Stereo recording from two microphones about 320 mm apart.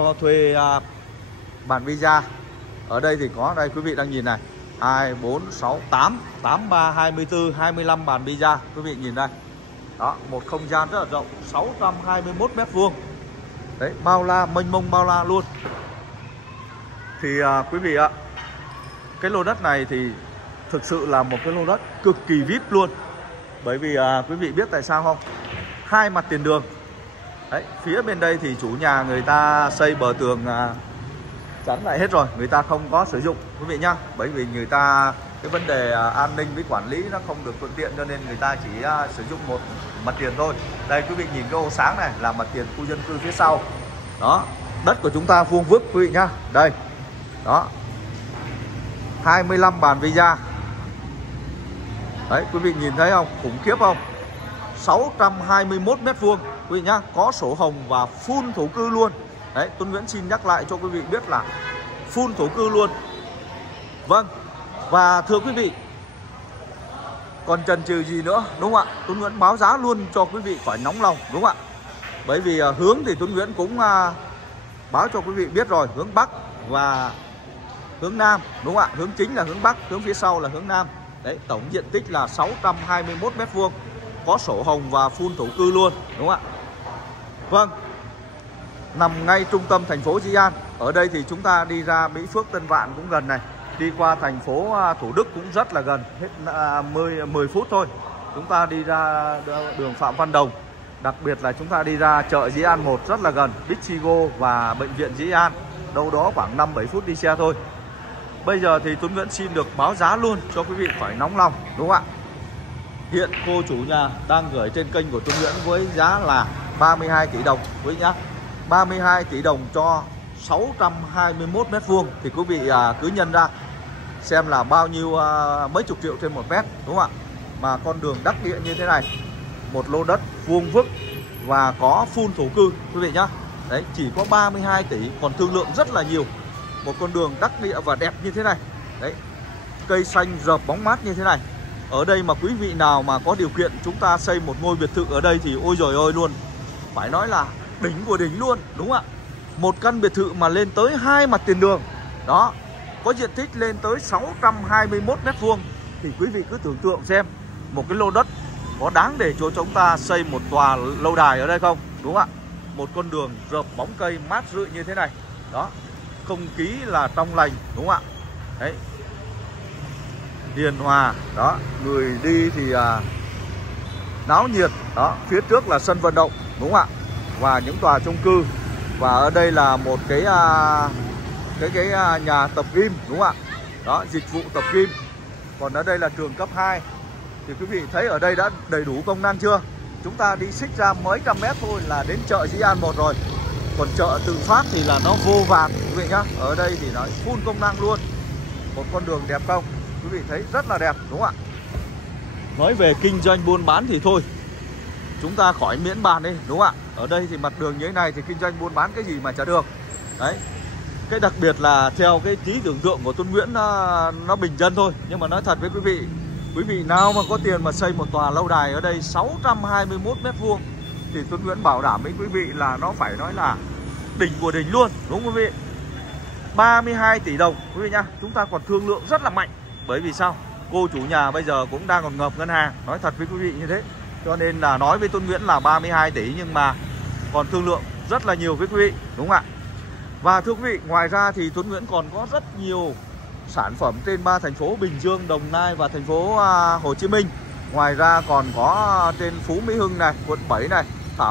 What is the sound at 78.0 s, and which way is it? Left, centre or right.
A man's voice, centre.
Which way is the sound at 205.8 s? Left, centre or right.
Centre.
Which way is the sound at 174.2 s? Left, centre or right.
Centre.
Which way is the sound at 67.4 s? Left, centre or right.
Centre.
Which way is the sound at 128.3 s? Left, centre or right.
Centre.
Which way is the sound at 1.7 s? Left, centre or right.
Centre.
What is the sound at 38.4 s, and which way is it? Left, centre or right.
Speech, centre.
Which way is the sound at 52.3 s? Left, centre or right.
Centre.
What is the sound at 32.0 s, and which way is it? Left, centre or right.
Speech, centre.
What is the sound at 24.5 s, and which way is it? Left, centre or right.
A man's voice, centre.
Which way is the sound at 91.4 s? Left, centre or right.
Centre.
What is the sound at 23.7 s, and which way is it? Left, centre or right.
Speech, centre.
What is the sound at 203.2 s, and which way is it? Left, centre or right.
Speech, left.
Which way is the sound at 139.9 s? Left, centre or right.
Centre.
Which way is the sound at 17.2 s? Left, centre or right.
Centre.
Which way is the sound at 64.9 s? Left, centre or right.
Centre.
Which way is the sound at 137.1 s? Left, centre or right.
Centre.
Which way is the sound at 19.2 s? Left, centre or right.
Centre.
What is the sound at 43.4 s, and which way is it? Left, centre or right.
Speech, centre.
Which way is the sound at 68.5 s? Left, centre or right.
Centre.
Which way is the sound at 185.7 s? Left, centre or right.
Centre.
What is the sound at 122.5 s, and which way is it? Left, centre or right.
A man's voice, centre.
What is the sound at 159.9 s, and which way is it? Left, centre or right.
Speech, centre.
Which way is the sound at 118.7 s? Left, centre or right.
Centre.